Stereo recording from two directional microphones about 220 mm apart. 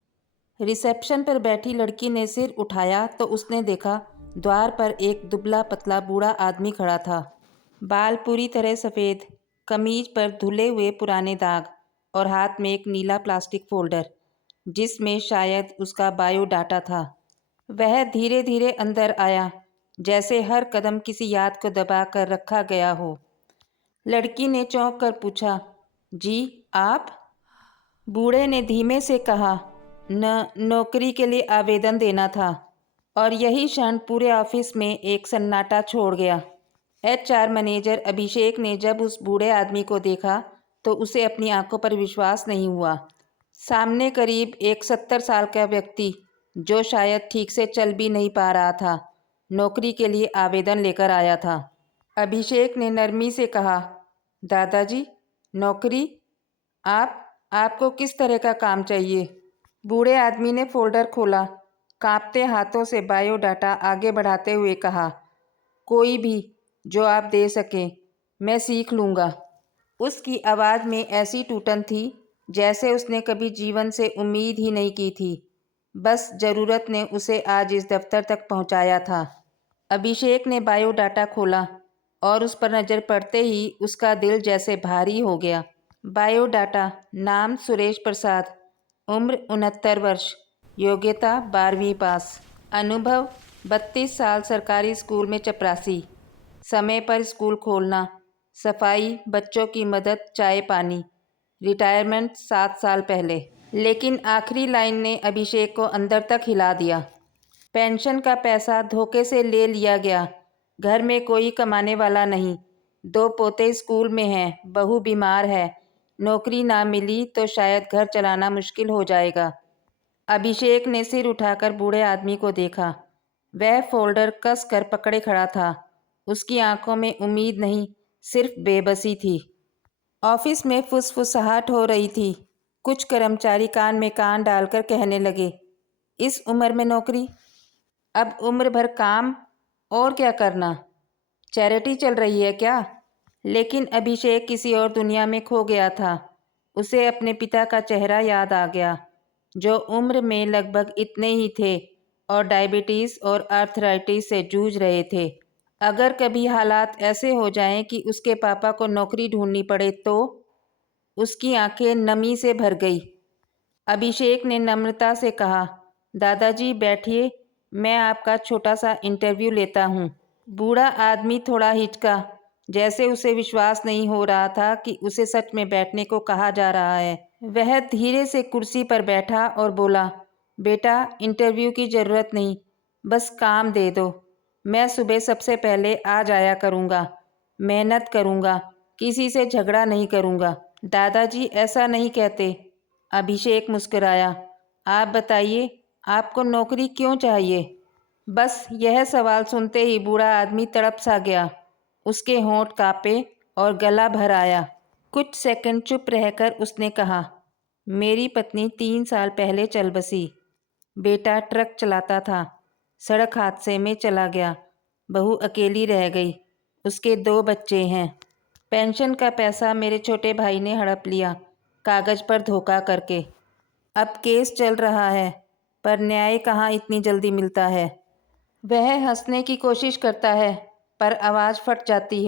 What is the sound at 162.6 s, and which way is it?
Speech, 25° left (ahead or behind).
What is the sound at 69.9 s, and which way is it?
A woman's voice, 10° left (ahead or behind).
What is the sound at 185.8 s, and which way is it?
A woman's voice, 25° left (ahead or behind).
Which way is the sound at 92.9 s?
20° left (ahead or behind).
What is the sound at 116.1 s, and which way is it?
A woman's voice, 20° left (ahead or behind).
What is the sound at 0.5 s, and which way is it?
Speech, 25° left (ahead or behind).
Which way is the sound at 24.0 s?
25° left (ahead or behind).